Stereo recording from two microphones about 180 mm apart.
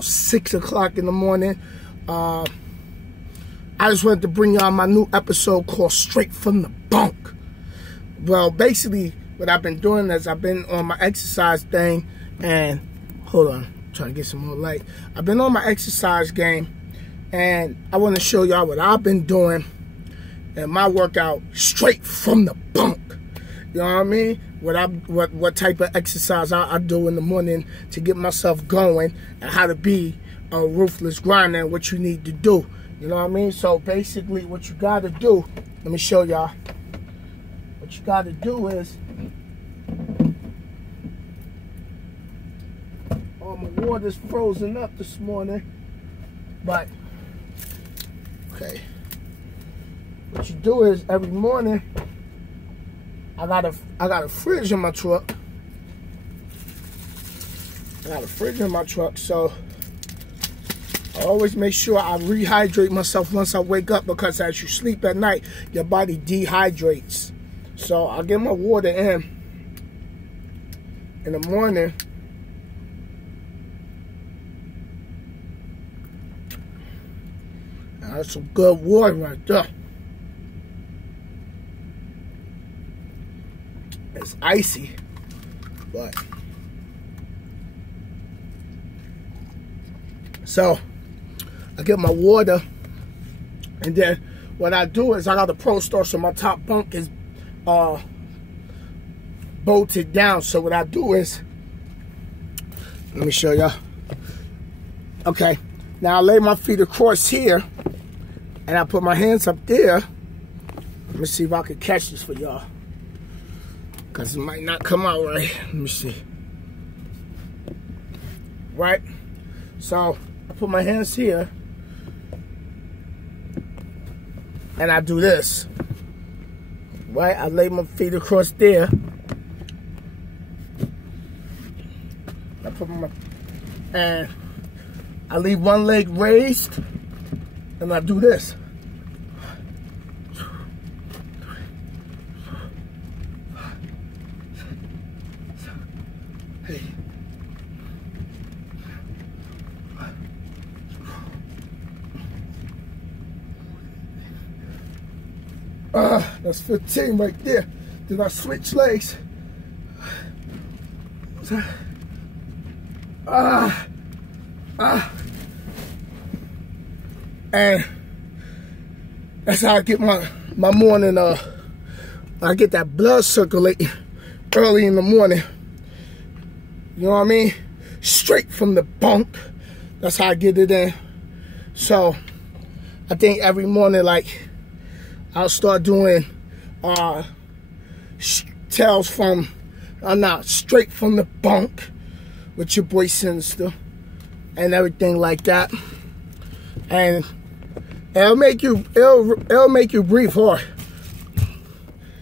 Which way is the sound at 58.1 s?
5° left (ahead or behind).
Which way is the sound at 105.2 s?
20° left (ahead or behind).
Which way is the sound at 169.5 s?
10° left (ahead or behind).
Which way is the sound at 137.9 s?
10° left (ahead or behind).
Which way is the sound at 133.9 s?
10° left (ahead or behind).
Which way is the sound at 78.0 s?
Centre (ahead or behind).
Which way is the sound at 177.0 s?
5° left (ahead or behind).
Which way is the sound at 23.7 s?
5° left (ahead or behind).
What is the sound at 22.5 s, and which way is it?
Cough, centre (ahead or behind).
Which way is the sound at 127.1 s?
15° left (ahead or behind).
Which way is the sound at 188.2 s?
Centre (ahead or behind).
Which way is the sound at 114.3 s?
5° right (ahead or behind).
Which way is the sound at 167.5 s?
10° left (ahead or behind).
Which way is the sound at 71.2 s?
10° left (ahead or behind).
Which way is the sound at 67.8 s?
5° left (ahead or behind).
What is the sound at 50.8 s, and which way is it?
Speech, 10° left (ahead or behind).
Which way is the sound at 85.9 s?
10° left (ahead or behind).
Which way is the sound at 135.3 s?
15° left (ahead or behind).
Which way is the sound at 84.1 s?
10° left (ahead or behind).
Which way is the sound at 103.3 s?
Centre (ahead or behind).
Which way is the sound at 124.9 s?
15° left (ahead or behind).